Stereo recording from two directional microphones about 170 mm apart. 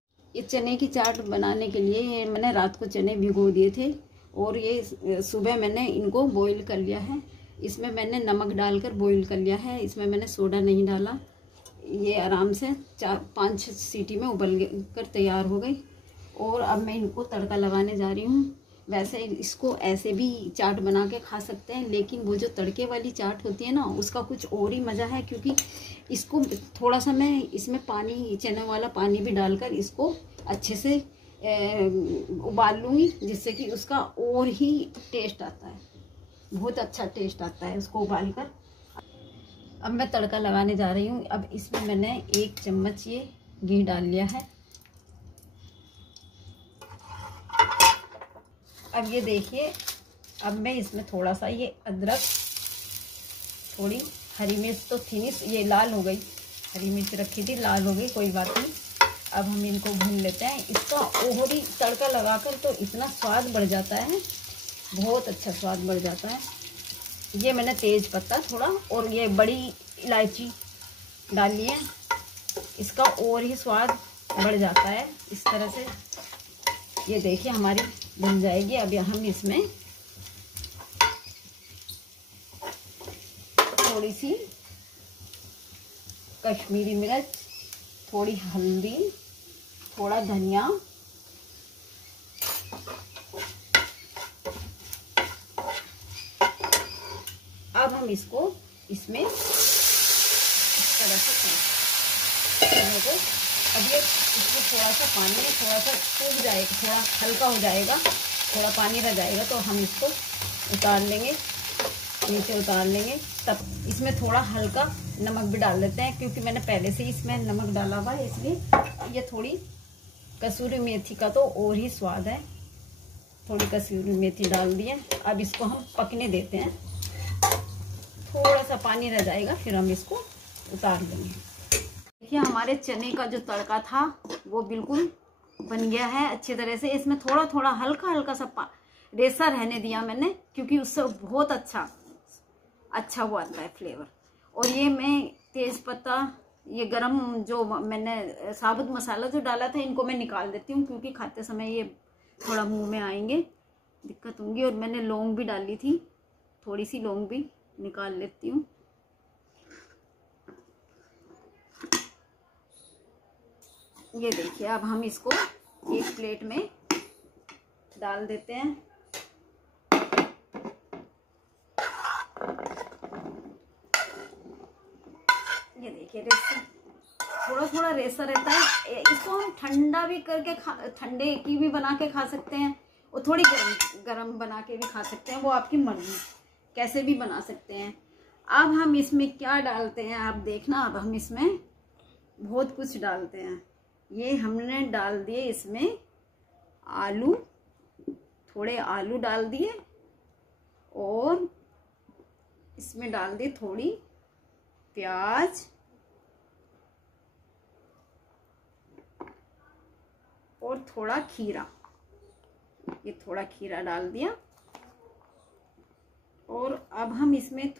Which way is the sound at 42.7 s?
30° left (ahead or behind).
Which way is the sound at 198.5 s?
10° left (ahead or behind).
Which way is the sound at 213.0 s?
10° left (ahead or behind).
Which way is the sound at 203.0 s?
15° left (ahead or behind).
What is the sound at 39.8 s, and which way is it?
Speech, 20° left (ahead or behind).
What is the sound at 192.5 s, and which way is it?
A woman's voice, 20° left (ahead or behind).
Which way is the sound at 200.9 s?
15° left (ahead or behind).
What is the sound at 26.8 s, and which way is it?
A woman's voice, 30° left (ahead or behind).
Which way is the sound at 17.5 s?
25° left (ahead or behind).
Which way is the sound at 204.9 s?
15° left (ahead or behind).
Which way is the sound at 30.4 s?
30° left (ahead or behind).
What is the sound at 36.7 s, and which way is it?
Speech, 20° left (ahead or behind).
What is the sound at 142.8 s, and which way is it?
Speech, 10° left (ahead or behind).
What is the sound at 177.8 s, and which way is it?
A woman's voice, 10° left (ahead or behind).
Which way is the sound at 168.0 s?
5° left (ahead or behind).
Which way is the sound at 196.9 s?
15° left (ahead or behind).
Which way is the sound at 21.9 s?
20° left (ahead or behind).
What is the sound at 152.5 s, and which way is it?
A woman's voice, 10° left (ahead or behind).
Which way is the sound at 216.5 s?
10° left (ahead or behind).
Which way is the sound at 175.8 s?
10° left (ahead or behind).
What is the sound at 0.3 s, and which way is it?
A woman's voice, 25° left (ahead or behind).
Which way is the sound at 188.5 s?
5° left (ahead or behind).